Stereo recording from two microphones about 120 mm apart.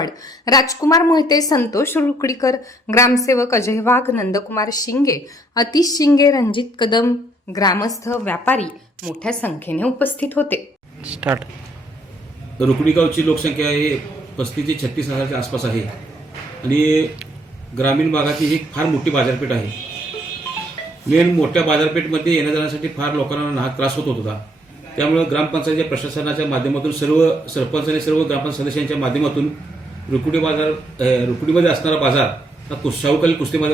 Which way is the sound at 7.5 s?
30° left (ahead or behind).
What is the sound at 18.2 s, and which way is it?
A man's voice, centre (ahead or behind).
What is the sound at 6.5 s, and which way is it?
A woman's voice, 40° left (ahead or behind).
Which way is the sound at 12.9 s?
5° left (ahead or behind).